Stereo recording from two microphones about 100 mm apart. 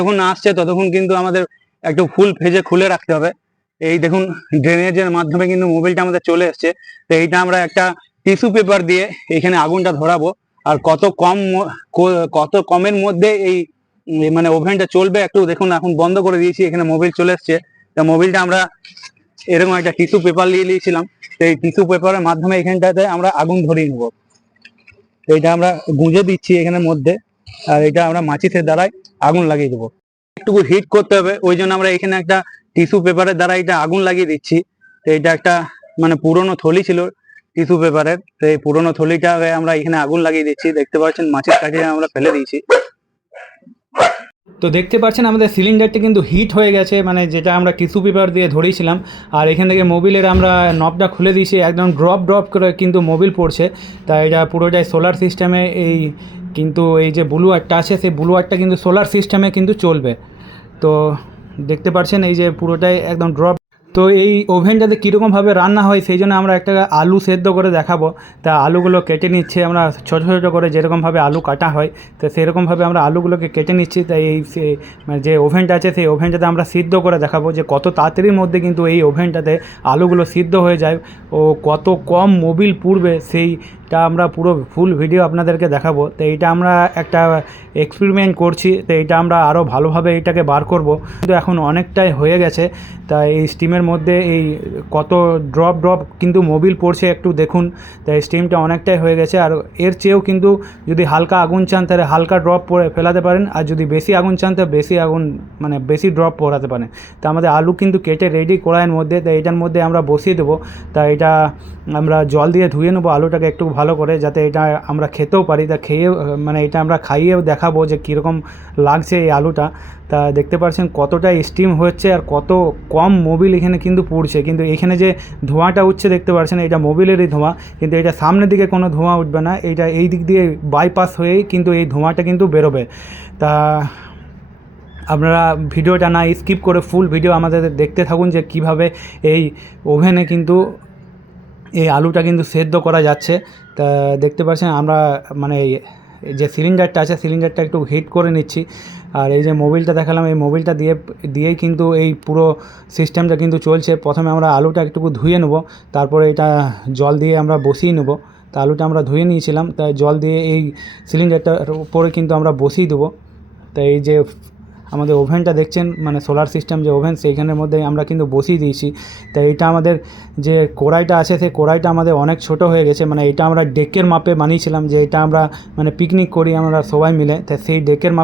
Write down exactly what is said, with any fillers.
যখন আসছে ততক্ষণ কিন্তু আমাদের একটু ফুল ফেজে খুলে রাখতে হবে। এই দেখুন ড্রেনেজের মাধ্যমে কিন্তু মোবিলটা আমাদের চলে এসছে। তো এইটা আমরা একটা টিস্যু পেপার দিয়ে এখানে আগুনটা ধরাবো। আর কত কম কত কমের মধ্যে এই মানে ওভেনটা চলবে একটু দেখুন। এখন বন্ধ করে দিয়েছি, এখানে মোবিল চলে এসছে। তো মোবিলটা আমরা এরকম একটা টিস্যু পেপার নিয়ে নিয়েছিলাম। তো এই টিস্যু পেপারের মাধ্যমে এখানটাতে আমরা আগুন ধরিয়ে নেবো। তো এটা আমরা গুঁজে দিচ্ছি এখানের মধ্যে, আর এটা আমরা মাচিসের দ্বারাই আগুন লাগিয়ে দেবো। একটু হিট করতে হবে, ওই জন্য আমরা এখানে একটা টিস্যু পেপারের দ্বারা এটা আগুন লাগিয়ে দিচ্ছি। তো এটা একটা মানে পুরোনো থলি ছিল টিস্যু পেপারের। তো এই পুরোনো থলিটা আমরা এখানে আগুন লাগিয়ে দিচ্ছি। দেখতে পাচ্ছেন মাচিস কাঠিয়ে আমরা ফেলে দিয়েছি। তো দেখতে পাচ্ছেন আমাদের সিলিন্ডারটা কিন্তু হিট হয়ে গেছে, মানে যেটা আমরা টিস্যু পেপার দিয়ে ধরিয়েছিলাম। আর এখান থেকে মোবিলের আমরা নবটা খুলে দিয়েছি, একদম ড্রপ ড্রপ করে কিন্তু মোবিল পড়ছে। তাই এটা পুরোটাই সোলার সিস্টেমে, এই কিন্তু এই যে ব্লু ওয়্যারটা আছে সেই ব্লু ওয়্যারটা কিন্তু সোলার সিস্টেমে কিন্তু চলবে। তো দেখতে পাচ্ছেন এই যে পুরোটাই একদম ড্রপ। তো এই ওভেনটাতে কীরকমভাবে রান্না হয় সেই জন্য আমরা একটা আলু সেদ্ধ করে দেখাবো। তা আলুগুলো কেটে নিচ্ছে আমরা ছোটো ছোটো করে, যেরকমভাবে আলু কাটা হয় তো সেরকমভাবে আমরা আলুগুলোকে কেটে নিচ্ছি। তাই এই মানে যে ওভেনটা আছে সেই ওভেনটাতে আমরা সিদ্ধ করে দেখাবো যে কত তাড়াতাড়ির মধ্যে কিন্তু এই ওভেনটাতে আলুগুলো সিদ্ধ হয়ে যায় ও কত কম মোবিল পুড়বে সেইটা আমরা পুরো ফুল ভিডিও আপনাদেরকে দেখাবো। তো এইটা আমরা একটা এক্সপেরিমেন্ট করছি। তো এইটা আমরা আরও ভালোভাবে এইটাকে বার করব, কিন্তু এখন অনেকটাই হয়ে গেছে। তাই এই স্টিমের মধ্যে এই কত ড্রপ ড্রপ কিন্তু মোবিল পড়ছে একটু দেখুন। তাই স্টিমটা অনেকটাই হয়ে গেছে। আর এর চেয়েও কিন্তু যদি হালকা আগুন চান তাহলে হালকা ড্রপ পরে ফেলাতে পারেন, আর যদি বেশি আগুন চান তো বেশি আগুন মানে বেশি ড্রপ পড়াতে পারেন। তা আমাদের আলু কিন্তু কেটে রেডি কড়াইয়ের মধ্যে। তাই এটার মধ্যে আমরা বসিয়ে দেবো। তা এটা আমরা জল দিয়ে ধুয়ে নেবো আলুটাকে একটু ভালো করে, যাতে এটা আমরা খেতেও পারি। তা খেয়ে মানে এটা আমরা খাইয়ে দেখাবো যে কীরকম লাগছে এই আলুটা। তা দেখতে পাচ্ছেন কতটা স্টিম হচ্ছে আর কত কম মোবিল এখানে কিন্তু পুড়ছে। কিন্তু এখানে যে ধোঁয়াটা উঠছে দেখতে পাচ্ছেন এটা মোবিলেরই ধোঁয়া, কিন্তু এটা সামনের দিকে কোনো ধোঁয়া উঠবে না, এটা এই দিক দিয়ে বাইপাস হয়েই কিন্তু এই ধোঁয়াটা কিন্তু বেরোবে। তা আপনারা ভিডিওটা না স্কিপ করে ফুল ভিডিও আমাদের দেখতে থাকুন যে কিভাবে এই ওভেনে কিন্তু এই আলুটা কিন্তু সেদ্ধ করা যাচ্ছে। তা দেখতে পাচ্ছেন আমরা মানে যে সিলিন্ডারটা আছে সিলিন্ডারটা একটু হিট করে নিচ্ছি। আর এই যে মোবিলটা দেখালাম এই মোবিলটা দিয়ে দিয়েই কিন্তু এই পুরো সিস্টেমটা কিন্তু চলছে। প্রথমে আমরা আলুটা একটু ধুয়ে নেব, তারপরে এটা জল দিয়ে আমরা বসিয়ে নেব। তা আলুটা আমরা ধুয়ে নিয়েছিলাম, তাই জল দিয়ে এই সিলিন্ডারটার উপরে কিন্তু আমরা বসিয়ে দেবো। তাই এই যে আমাদের ওভেনটা দেখছেন মানে সোলার সিস্টেম যে ওভেন সেইখানের মধ্যে আমরা কিন্তু বসিয়ে দিয়েছি। তাই এটা আমাদের যে কড়াইটা আছে সেই কড়াইটা আমাদের অনেক ছোট হয়ে গেছে, মানে এটা আমরা ডেকের মাপে বানিয়েছিলাম যে এটা আমরা মানে পিকনিক করি আমরা সবাই মিলে। তাই সেই ডেকের মাপে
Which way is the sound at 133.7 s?
25° right (ahead or behind).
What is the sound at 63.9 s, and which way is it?
Speech, 45° right (ahead or behind).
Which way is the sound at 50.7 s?
45° right (ahead or behind).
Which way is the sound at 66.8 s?
40° right (ahead or behind).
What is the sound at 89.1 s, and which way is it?
Speech, 25° right (ahead or behind).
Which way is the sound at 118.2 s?
15° right (ahead or behind).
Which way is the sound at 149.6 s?
35° right (ahead or behind).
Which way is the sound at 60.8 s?
35° right (ahead or behind).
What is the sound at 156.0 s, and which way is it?
Speech, 45° right (ahead or behind).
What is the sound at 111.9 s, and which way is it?
Speech, 30° right (ahead or behind).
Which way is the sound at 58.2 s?
45° right (ahead or behind).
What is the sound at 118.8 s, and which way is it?
Speech, 30° right (ahead or behind).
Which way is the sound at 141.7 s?
30° right (ahead or behind).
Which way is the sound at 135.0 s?
30° right (ahead or behind).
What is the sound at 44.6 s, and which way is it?
Speech, 60° right (ahead or behind).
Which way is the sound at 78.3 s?
15° right (ahead or behind).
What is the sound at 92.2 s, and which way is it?
Speech, 35° right (ahead or behind).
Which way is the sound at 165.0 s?
40° right (ahead or behind).